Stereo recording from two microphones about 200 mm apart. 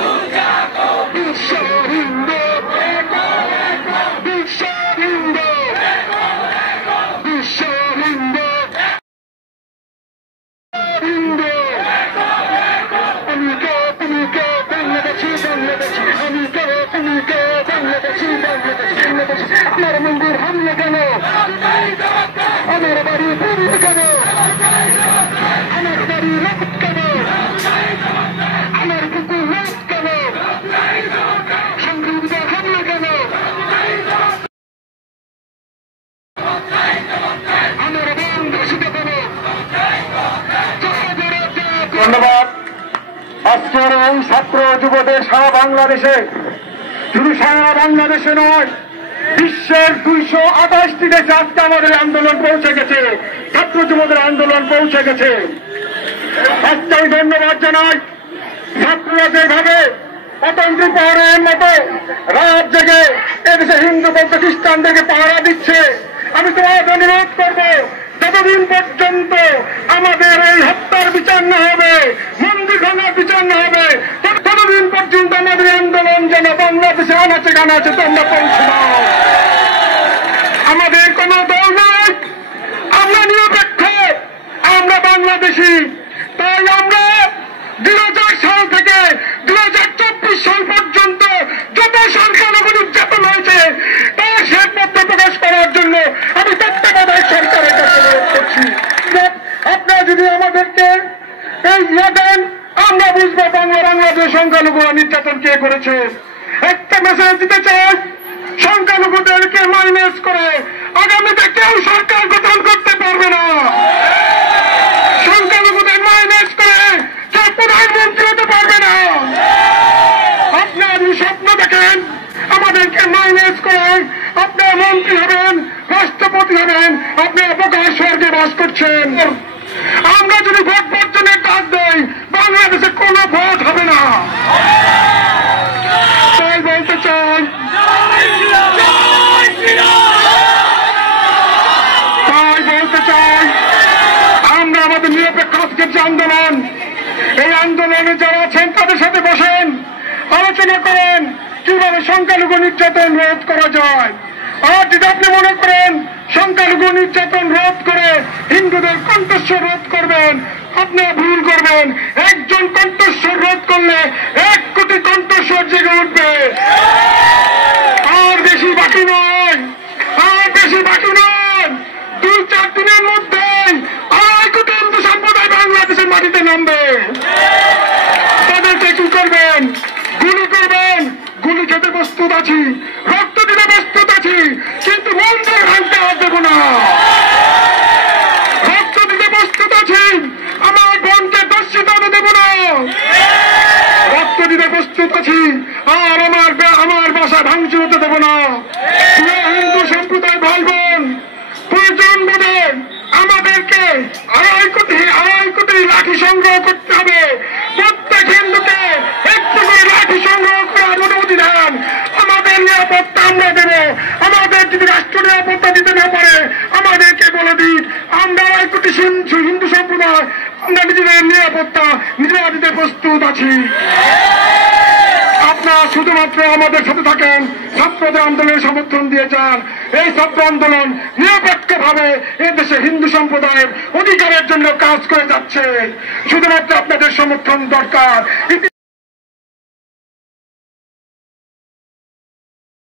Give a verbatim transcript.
আপনার মন্দির হামলে কেন? আমার বাড়ি পুড়িয়ে কেন? আমার বাড়ি লোক কেন? আমার কুকুর লোক কেন? সংখ্যালঘুদের হামলে কেন? আমার বোন দূষিত কেন? ধন্যবাদ। আজকের এই ছাত্র যুবদের সারা বাংলাদেশে, শুধু সারা বাংলাদেশে নয়, বিশ্বের দুইশো আঠাশটি দেশে আজকে আমাদের আন্দোলন পৌঁছে গেছে, ছাত্র যুবদের আন্দোলন পৌঁছে গেছে। আজকে আমি ধন্যবাদ জানাই ছাত্ররা যেভাবে পতঞ্জলি পাহাড়ের মতো রাত জেগে এদেশে হিন্দু বৌদ্ধ খ্রিস্টানদেরকে পাহারা দিচ্ছে। আমি তোমার অনুরোধ করবো, যতদিন পর্যন্ত আমাদের এই হত্যার বিচার না হবে, মন্দির ভাঙার বিচার না হবে, ততদিন পর্যন্ত আমাদের আন্দোলন যেন বাংলাদেশে আনাচে কানাচে তোমরা পৌঁছে দাও। আমাদের কোন দল নাই, আমরা নিরপেক্ষ, আমরা বাংলাদেশি। তাই আমরা দুই হাজার সাল থেকে দুই হাজার চব্বিশ সাল পর্যন্ত যত সংখ্যালঘু নির্যাতন হয়েছে তার শ্বেতপত্র প্রকাশ করার জন্য আমি তত্ত্বাবধায়ক সরকারের কাছে অনুরোধ করছি। আপনারা যদি আমাদেরকে এই ইয়ে দেন, আমরা বুঝবো বাংলা বাংলাদেশ সংখ্যালঘু নির্যাতন কে করেছে। একটা মেসেজ দিতে চাই, সংখ্যালঘুদেরকে মাইনাস করে আগামীতে কেউ সরকার গঠন করতে পারবে না। সংখ্যালঘুদের মাইনাস করে কেউ প্রধানমন্ত্রী হতে পারবে না। আপনারা স্বপ্ন দেখেন আমাদেরকে মাইনাস করে আপনারা মন্ত্রী হবেন, রাষ্ট্রপতি হবেন, আপনারা প্রকাশ স্বর্গে বাস করছেন। আমরা যদি ভোট বর্জনের ডাক দেই, বাংলাদেশে কোনো ভোট হবে না। তাই বলতে চাই, তাই বলতে চাই আমরা আমাদের নিরপেক্ষ আজকের যে আন্দোলন, এই আন্দোলনে যারা আছেন তাদের সাথে বসেন, আলোচনা করেন কিভাবে সংখ্যালঘু নির্যাতন রোধ করা যায়। আর যদি আপনি মনে করেন সংখ্যালঘু নির্যাতন রোধ করে হিন্দুদের কণ্ঠস্বর রোধ করবেন, আপনারা ভুল করবেন। একজন কণ্ঠস্বর রোধ করলে এক কোটি কণ্ঠস্বর জেগে উঠবে। আর বেশি বাকি নয়, আর বেশি বাকি নয়। দুই চার দিনের মধ্যেই আড়াই কোটি হিন্দু সম্প্রদায় বাংলাদেশের মাটিতে নামবে। তাদেরকে কি করবেন? গুলি করবেন। গুলি খেতে প্রস্তুত আছি, রক্ত দিতে প্রস্তুত আছি, কিন্তু মন্দির ভাঙতে আর দেব না। রক্ত দিতে প্রস্তুত আছি, আমার বোনকে দর্শিতা দেব না। রক্ত দিতে প্রস্তুত আছি, আর আমার আমার বাসা ভাঙচুর হতে দেব না। হিন্দু সম্প্রদায় ভাই বোন, প্রয়োজন বোধে আমাদেরকে আড়াই কোটি আড়াই কোটি লাঠি সংগ্রহ করতে হবে। প্রত্যেক হিন্দুকে একটু করে লাঠি সংগ্রহ করার অনুমতি দেন। আমাদের নিরাপত্তা আমরা দেব। আমাদের যদি রাষ্ট্র নিরাপত্তা দিতে না পারে আমাদেরকে বলে দিক, আমরা আড়াই কোটি হিন্দু সম্প্রদায় আমরা নিজেদের নিরাপত্তা নিজেরা দিতে প্রস্তুত আছি। আপনারা শুধুমাত্র আমাদের সাথে থাকেন, ছাত্রদের আন্দোলনের সমর্থন দিয়ে যান। এই ছাত্র আন্দোলন নিরপেক্ষভাবে এই দেশে হিন্দু সম্প্রদায়ের অধিকারের জন্য কাজ করে যাচ্ছে। শুধুমাত্র আপনাদের সমর্থন দরকার।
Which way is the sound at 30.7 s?
60° left (ahead or behind).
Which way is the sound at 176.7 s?
60° left (ahead or behind).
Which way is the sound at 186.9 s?
55° left (ahead or behind).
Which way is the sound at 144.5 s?
60° left (ahead or behind).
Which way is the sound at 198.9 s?
60° left (ahead or behind).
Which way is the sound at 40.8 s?
60° left (ahead or behind).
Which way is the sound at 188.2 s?
60° left (ahead or behind).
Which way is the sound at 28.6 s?
60° left (ahead or behind).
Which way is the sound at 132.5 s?
60° left (ahead or behind).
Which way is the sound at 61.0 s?
55° left (ahead or behind).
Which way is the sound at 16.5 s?
60° left (ahead or behind).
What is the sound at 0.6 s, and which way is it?
Music, 30° left (ahead or behind).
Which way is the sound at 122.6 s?
55° left (ahead or behind).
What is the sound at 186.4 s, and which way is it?
A man's voice, 55° left (ahead or behind).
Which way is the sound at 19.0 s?
30° left (ahead or behind).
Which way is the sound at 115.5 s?
60° left (ahead or behind).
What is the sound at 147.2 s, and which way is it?
A man's voice, 60° left (ahead or behind).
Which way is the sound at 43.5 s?
60° left (ahead or behind).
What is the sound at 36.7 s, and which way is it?
Crowd, 60° left (ahead or behind).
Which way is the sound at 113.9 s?
60° left (ahead or behind).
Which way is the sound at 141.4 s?
30° left (ahead or behind).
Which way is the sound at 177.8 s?
60° left (ahead or behind).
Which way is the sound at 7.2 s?
60° left (ahead or behind).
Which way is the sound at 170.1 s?
55° left (ahead or behind).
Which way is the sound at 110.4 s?
55° left (ahead or behind).